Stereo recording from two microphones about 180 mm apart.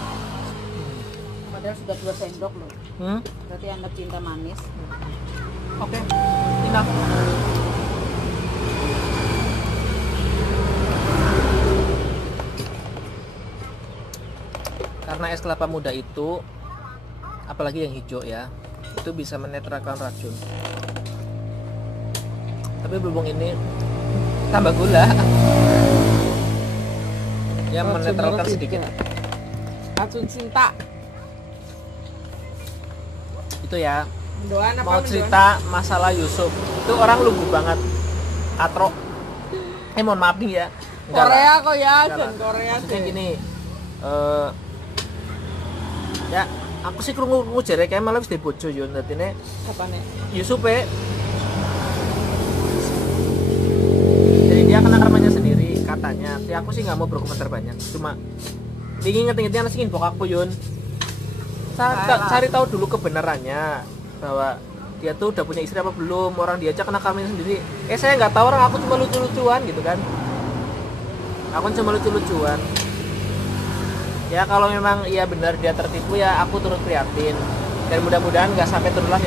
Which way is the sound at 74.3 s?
Centre (ahead or behind).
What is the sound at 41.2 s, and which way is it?
Speech, 25° right (ahead or behind).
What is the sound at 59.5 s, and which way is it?
Speech, 5° left (ahead or behind).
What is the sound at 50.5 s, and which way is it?
Speech, 5° left (ahead or behind).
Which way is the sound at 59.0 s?
5° left (ahead or behind).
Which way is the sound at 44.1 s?
5° left (ahead or behind).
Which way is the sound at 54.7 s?
5° left (ahead or behind).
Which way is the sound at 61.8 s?
Centre (ahead or behind).